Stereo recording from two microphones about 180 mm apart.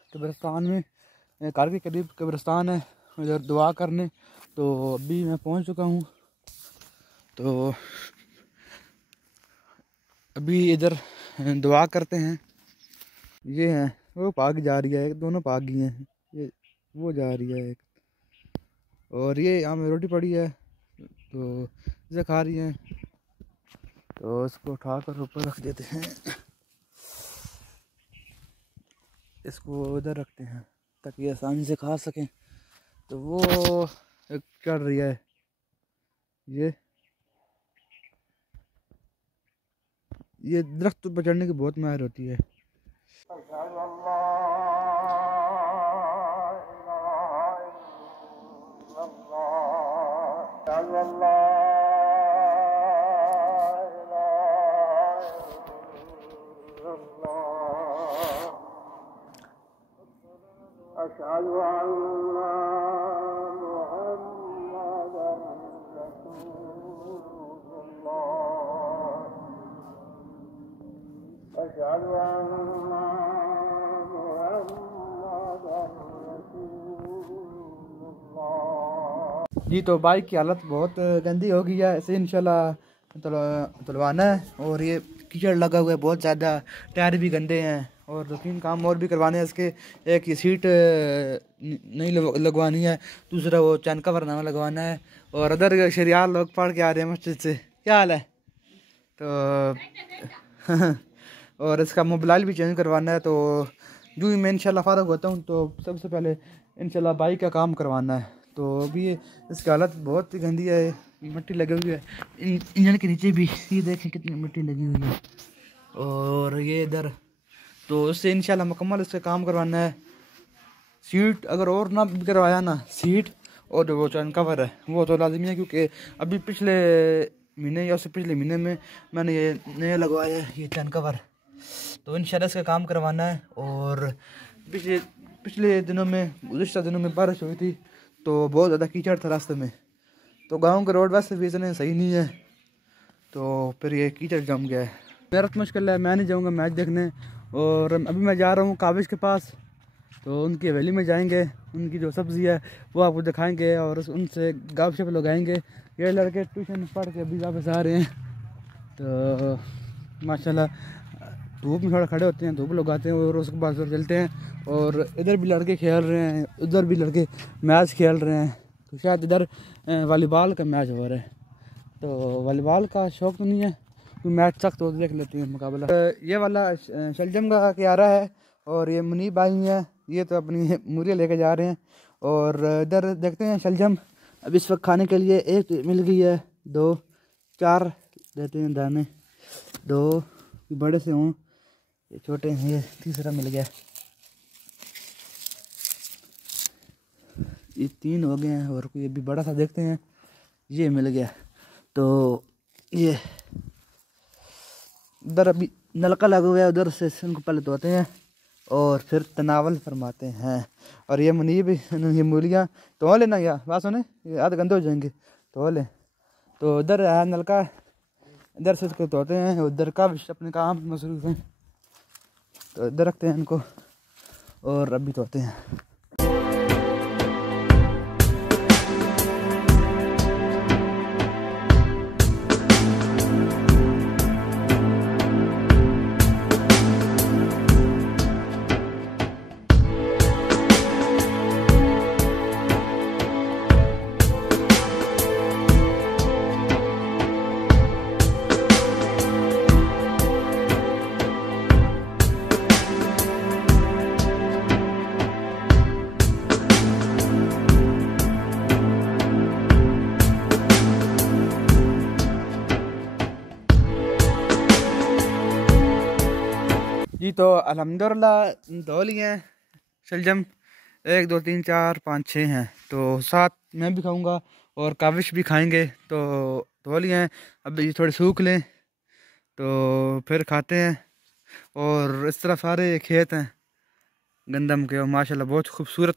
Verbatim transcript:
कब्रिस्तान में, घर के करीब कब्रिस्तान है, इधर दुआ करने। तो अभी मैं पहुंच चुका हूं। तो अभी इधर दुआ करते हैं। ये है वो पाक जा रही है, दोनों पाक ही हैं। ये वो जा रही है एक, और ये यहाँ में रोटी पड़ी है तो इसे खा रही हैं। तो इसको उठाकर ऊपर रख देते हैं, इसको उधर रखते हैं ताकि आसानी से खा सकें। तो वो कर रही है ये ये दरख्त पर चढ़ने की बहुत माहिर होती है। जी तो बाइक की हालत बहुत गंदी हो गई है, इसे इंशाल्लाह तुलवाना है। और ये कीचड़ लगा हुआ है बहुत ज़्यादा, टायर भी गंदे हैं और दो तीन काम और भी करवाने हैं इसके। एक ये सीट नहीं लगवानी है, दूसरा वो चैन का वरनामा लगवाना है। और अदर शरियात लोग पढ़ के आ रहे हैं मस्जिद से। क्या हाल है? तो और इसका मोबाइल भी चेंज करवाना है। तो जो ही मैं इंशाल्लाह फ़ारग होता हूँ तो सबसे पहले इंशाल्लाह बाइक का काम करवाना है। तो अभी इसकी हालत बहुत ही गंदी है, मिट्टी लगी हुई है इंजन के नीचे भी, ये देखें कितनी मिट्टी लगी हुई है। और ये इधर तो उससे इंशाल्लाह मुकम्मल इसका काम करवाना है। सीट अगर और ना भी करवाया ना, सीट और वो चैन कवर है वो तो लाजमी है, क्योंकि अभी पिछले महीने या उससे पिछले महीने में मैंने ये नया लगवाया है ये चैन कवर। तो इंशाल्लाह इसका काम करवाना है। और पिछले पिछले दिनों में गुज़िश्ता दिनों में बारिश हुई थी तो बहुत ज़्यादा कीचड़ था रास्ते में। तो गांव के रोड वैसे भी इतने सही नहीं है, तो फिर ये कीचड़ जम गया है। मेरा तो मुश्किल है, मैं नहीं जाऊंगा मैच देखने। और अभी मैं जा रहा हूँ काबिज के पास, तो उनकी हवेली में जाएंगे, उनकी जो सब्ज़ी है वो आपको दिखाएंगे और उनसे गप शप लगाएंगे। ये लड़के ट्यूशन पढ़ के अभी वापस आ रहे हैं। तो माशाल्लाह धूप में थोड़ा खड़े होते हैं, धूप लगाते हैं और उसके बाद चलते हैं। और इधर भी लड़के खेल रहे हैं, उधर भी लड़के मैच खेल रहे हैं। तो शायद इधर वॉलीबॉल का मैच हो रहा है। तो वॉलीबॉल का शौक़ तो नहीं है, तो मैच सख्त तो देख लेते हैं मुकाबला। ये वाला शलजम का क्यारा है और ये मुनीब भाई है, ये तो अपनी मूरियाँ लेके जा रहे हैं। और इधर देखते हैं शलजम अब इस वक्त खाने के लिए एक मिल गई है, दो चार देते हैं दाने, दो बड़े से हों, ये छोटे हैं, ये तीसरा मिल गया, ये तीन हो गए हैं और कोई अभी बड़ा सा देखते हैं, ये मिल गया। तो ये उधर अभी नलका लगा हुआ है, उधर से उनको पहले धोते हैं और फिर तनावल फरमाते हैं। और ये मुनीब ये मूलियाँ तो लेना, या बात सुने ये आधे गंदे हो जाएंगे तो ले। तो उधर है नलका, इधर से इसको धोते हैं, उधर का अपने काम मसरूफ़ हैं। तो इधर रखते हैं इनको और अभी धोते हैं। जी तो अल्हम्दुलिल्लाह धो लिए हैं शलजम, एक दो तीन चार पाँच छः हैं। तो साथ मैं भी खाऊंगा और काविश भी खाएंगे। तो धो लिए हैं, अब ये थोड़े सूख लें तो फिर खाते हैं। और इस तरह सारे खेत हैं गंदम के और माशाल्लाह बहुत खूबसूरत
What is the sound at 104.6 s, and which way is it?
Speech, 10° right (ahead or behind).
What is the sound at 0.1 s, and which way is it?
Speech, 10° left (ahead or behind).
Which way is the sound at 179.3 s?
20° right (ahead or behind).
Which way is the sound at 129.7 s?
10° right (ahead or behind).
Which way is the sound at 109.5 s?
10° right (ahead or behind).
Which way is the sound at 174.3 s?
10° left (ahead or behind).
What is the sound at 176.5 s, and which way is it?
A man's voice, 30° left (ahead or behind).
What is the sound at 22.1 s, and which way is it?
Speech, 65° left (ahead or behind).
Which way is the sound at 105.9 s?
5° left (ahead or behind).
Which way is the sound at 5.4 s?
30° right (ahead or behind).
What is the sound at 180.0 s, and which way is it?
A man's voice, 5° right (ahead or behind).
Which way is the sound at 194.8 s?
45° right (ahead or behind).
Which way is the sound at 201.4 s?
10° right (ahead or behind).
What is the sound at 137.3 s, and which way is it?
Speech, 25° left (ahead or behind).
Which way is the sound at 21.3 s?
50° left (ahead or behind).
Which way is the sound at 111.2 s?
Centre (ahead or behind).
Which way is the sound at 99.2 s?
5° left (ahead or behind).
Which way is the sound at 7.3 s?
5° left (ahead or behind).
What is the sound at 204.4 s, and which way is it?
Zipper, centre (ahead or behind).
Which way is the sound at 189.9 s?
5° left (ahead or behind).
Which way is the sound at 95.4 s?
10° left (ahead or behind).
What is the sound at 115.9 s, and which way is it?
Speech, 20° right (ahead or behind).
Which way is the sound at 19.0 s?
25° left (ahead or behind).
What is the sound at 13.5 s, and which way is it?
Speech, 15° left (ahead or behind).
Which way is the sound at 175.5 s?
20° right (ahead or behind).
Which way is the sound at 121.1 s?
10° left (ahead or behind).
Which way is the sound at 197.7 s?
Centre (ahead or behind).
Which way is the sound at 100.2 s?
10° left (ahead or behind).